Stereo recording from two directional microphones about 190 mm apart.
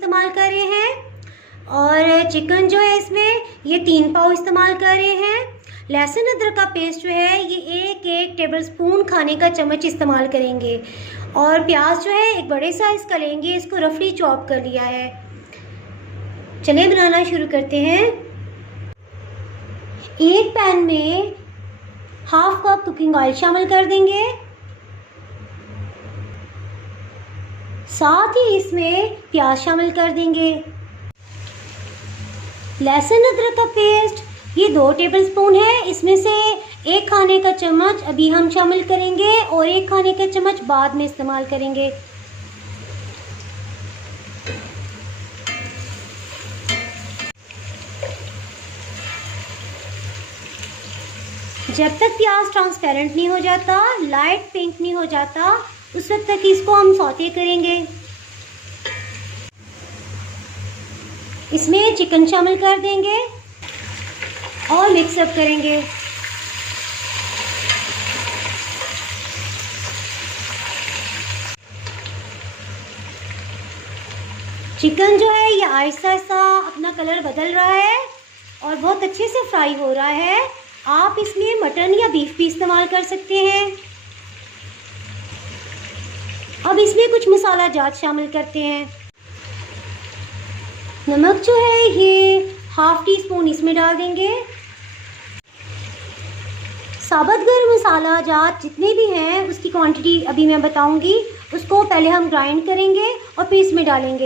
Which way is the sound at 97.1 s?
20° right (ahead or behind).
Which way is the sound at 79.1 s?
35° right (ahead or behind).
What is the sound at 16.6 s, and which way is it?
A woman's voice, 40° right (ahead or behind).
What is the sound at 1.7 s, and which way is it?
A woman's voice, 55° right (ahead or behind).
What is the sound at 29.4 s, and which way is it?
A woman's voice, 30° right (ahead or behind).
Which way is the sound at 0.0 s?
55° right (ahead or behind).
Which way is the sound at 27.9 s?
25° right (ahead or behind).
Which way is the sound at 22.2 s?
25° right (ahead or behind).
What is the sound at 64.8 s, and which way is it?
Speech, 30° right (ahead or behind).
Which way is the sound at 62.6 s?
25° right (ahead or behind).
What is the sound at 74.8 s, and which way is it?
Speech, 35° right (ahead or behind).